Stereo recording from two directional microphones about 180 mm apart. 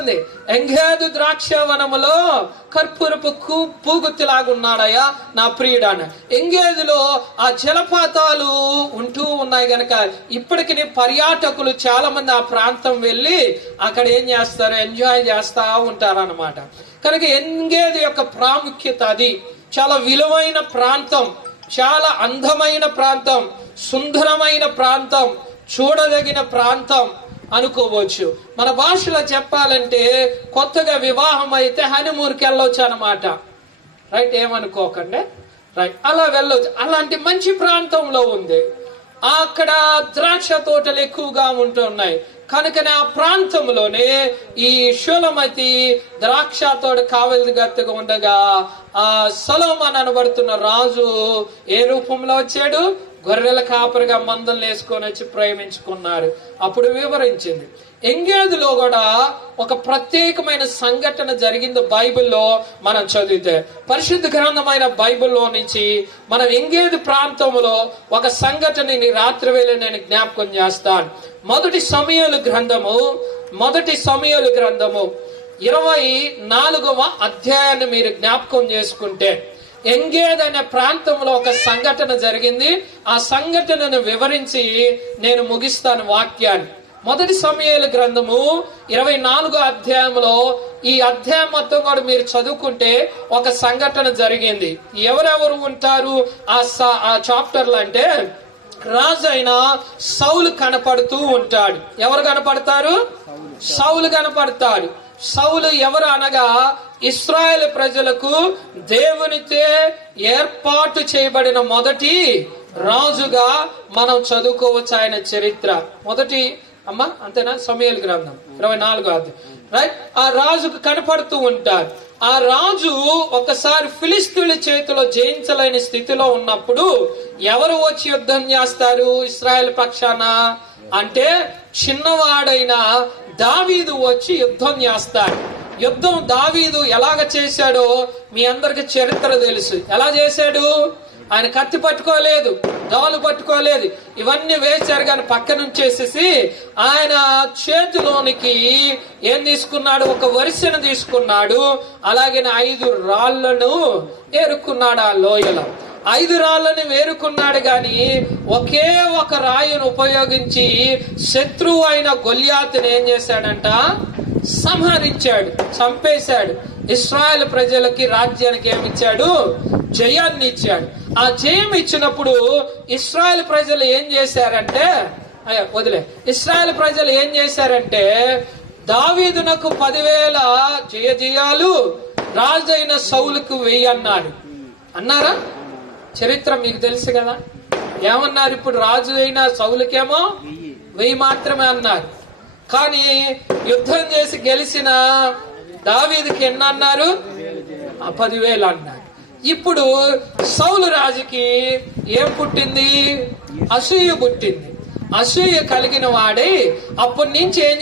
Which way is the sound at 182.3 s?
25° right (ahead or behind).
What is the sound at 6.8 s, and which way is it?
Speech, 30° right (ahead or behind).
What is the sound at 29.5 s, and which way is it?
A man's voice, 30° right (ahead or behind).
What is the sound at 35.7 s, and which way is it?
A man's voice, 25° right (ahead or behind).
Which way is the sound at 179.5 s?
30° right (ahead or behind).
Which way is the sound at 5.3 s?
25° right (ahead or behind).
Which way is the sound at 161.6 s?
25° right (ahead or behind).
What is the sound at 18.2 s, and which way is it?
Speech, 25° right (ahead or behind).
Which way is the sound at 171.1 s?
25° right (ahead or behind).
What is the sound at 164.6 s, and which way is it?
A man's voice, 30° right (ahead or behind).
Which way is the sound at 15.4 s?
30° right (ahead or behind).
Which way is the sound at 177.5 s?
25° right (ahead or behind).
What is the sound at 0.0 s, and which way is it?
Speech, 30° right (ahead or behind).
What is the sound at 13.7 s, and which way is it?
Speech, 30° right (ahead or behind).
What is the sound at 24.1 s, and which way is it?
A man's voice, 30° right (ahead or behind).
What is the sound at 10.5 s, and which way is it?
Speech, 30° right (ahead or behind).